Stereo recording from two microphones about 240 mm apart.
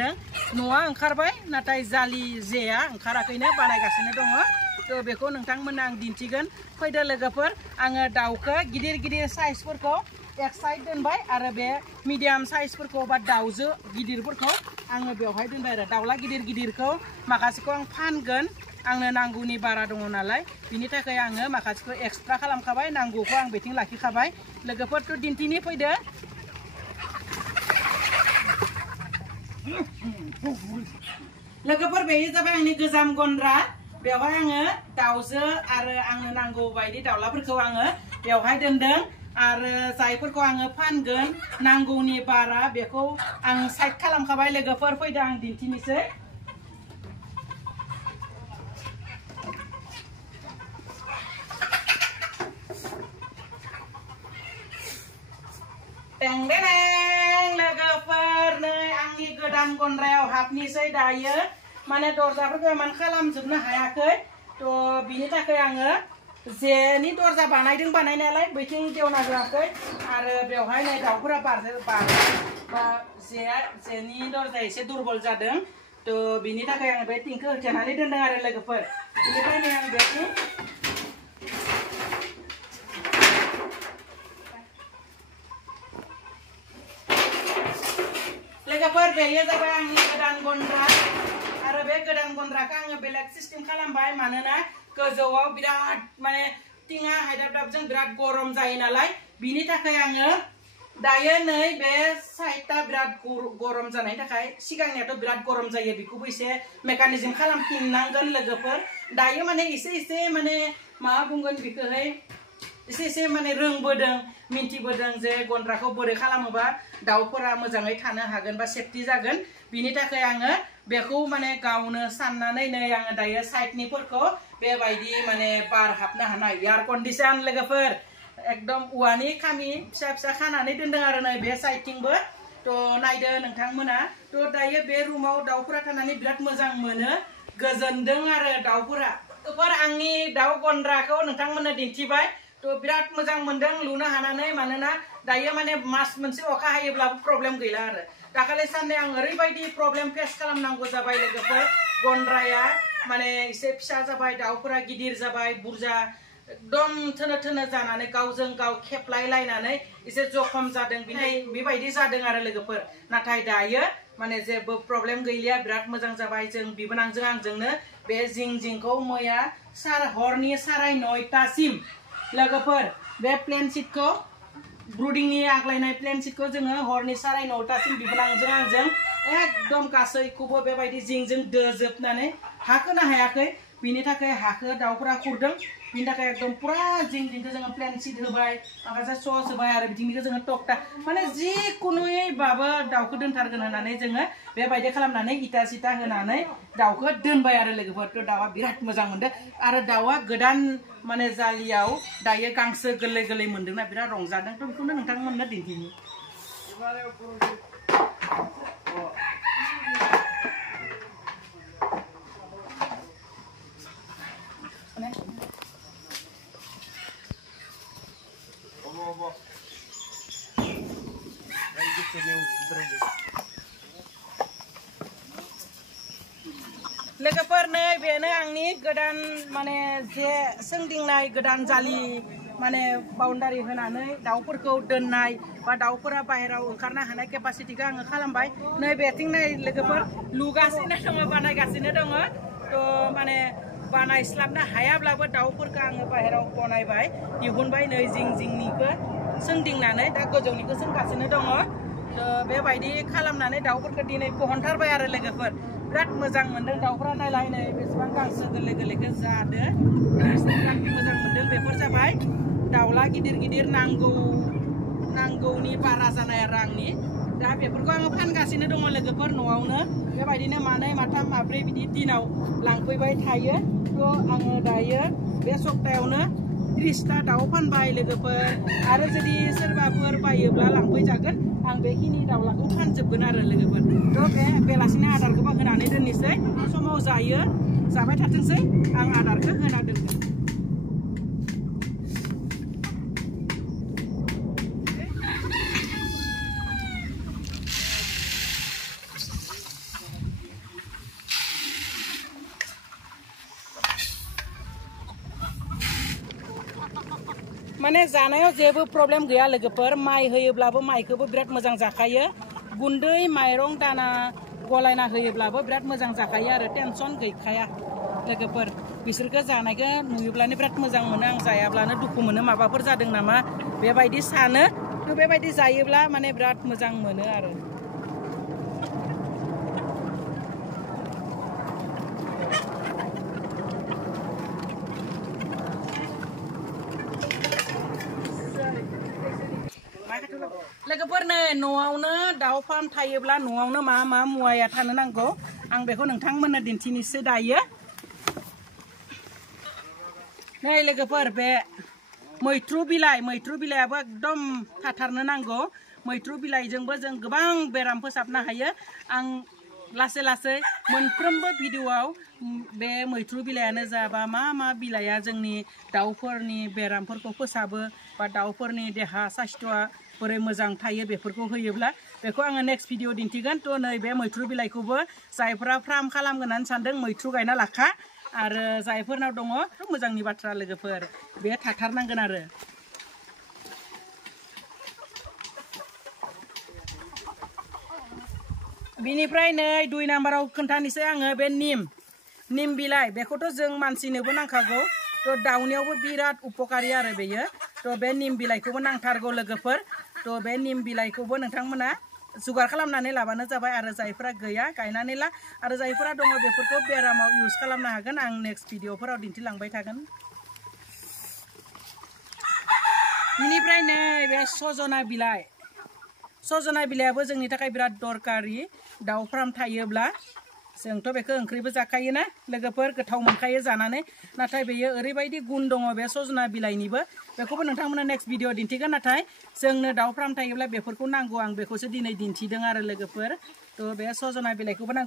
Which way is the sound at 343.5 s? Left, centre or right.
Right.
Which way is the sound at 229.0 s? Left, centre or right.
Centre.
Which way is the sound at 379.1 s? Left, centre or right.
Centre.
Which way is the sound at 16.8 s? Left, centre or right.
Centre.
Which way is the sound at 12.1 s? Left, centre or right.
Centre.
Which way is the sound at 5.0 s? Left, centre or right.
Centre.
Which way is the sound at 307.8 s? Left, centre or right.
Left.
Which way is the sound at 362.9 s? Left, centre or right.
Centre.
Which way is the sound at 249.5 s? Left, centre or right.
Left.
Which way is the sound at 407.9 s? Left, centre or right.
Centre.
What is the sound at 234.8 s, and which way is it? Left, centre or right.
A man's voice, centre.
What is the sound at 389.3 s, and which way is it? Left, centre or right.
Speech, centre.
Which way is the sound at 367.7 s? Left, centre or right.
Centre.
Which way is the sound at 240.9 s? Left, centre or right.
Left.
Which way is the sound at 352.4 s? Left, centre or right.
Centre.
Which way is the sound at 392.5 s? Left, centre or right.
Centre.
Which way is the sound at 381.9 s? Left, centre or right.
Centre.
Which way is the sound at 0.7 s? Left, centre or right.
Centre.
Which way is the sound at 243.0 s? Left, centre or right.
Left.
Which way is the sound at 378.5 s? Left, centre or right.
Right.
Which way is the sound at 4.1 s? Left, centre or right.
Centre.